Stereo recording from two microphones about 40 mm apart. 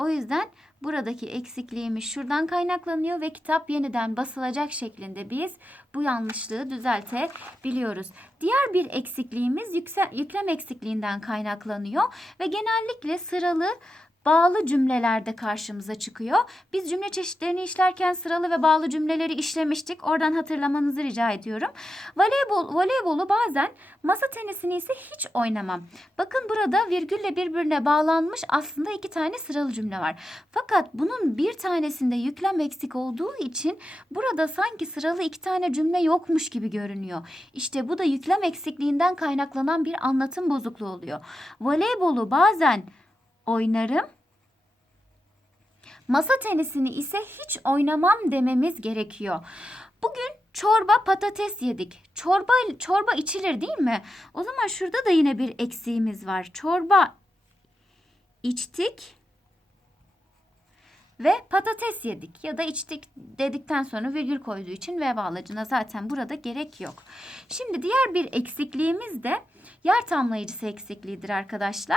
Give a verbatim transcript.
O yüzden buradaki eksikliğimiz şuradan kaynaklanıyor ve kitap yeniden basılacak şeklinde biz bu yanlışlığı düzeltebiliyoruz. Diğer bir eksikliğimiz yüksel, yüklem eksikliğinden kaynaklanıyor ve genellikle sıralı bağlı cümlelerde karşımıza çıkıyor. Biz cümle çeşitlerini işlerken sıralı ve bağlı cümleleri işlemiştik. Oradan hatırlamanızı rica ediyorum. Voleybol, voleybolu bazen, masa tenisini ise hiç oynamam. Bakın burada virgülle birbirine bağlanmış aslında iki tane sıralı cümle var. Fakat bunun bir tanesinde yüklem eksik olduğu için burada sanki sıralı iki tane cümle yokmuş gibi görünüyor. İşte bu da yüklem eksikliğinden kaynaklanan bir anlatım bozukluğu oluyor. Voleybolu bazen oynarım, masa tenisini ise hiç oynamam dememiz gerekiyor. Bugün çorba, patates yedik. Çorba çorba içilir değil mi? O zaman şurada da yine bir eksiğimiz var. Çorba içtik ve patates yedik ya da içtik dedikten sonra virgül koyduğu için ve bağlacına zaten burada gerek yok. Şimdi diğer bir eksikliğimiz de yer tamlayıcısı eksikliğidir arkadaşlar.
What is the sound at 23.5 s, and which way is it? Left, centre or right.
A woman's voice, right.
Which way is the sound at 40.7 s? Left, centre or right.
Centre.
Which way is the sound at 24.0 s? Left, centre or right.
Right.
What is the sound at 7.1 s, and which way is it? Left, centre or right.
A woman's voice, right.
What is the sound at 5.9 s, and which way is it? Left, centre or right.
A woman's voice, right.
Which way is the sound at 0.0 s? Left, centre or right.
Centre.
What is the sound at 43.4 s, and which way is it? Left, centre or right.
Speech, left.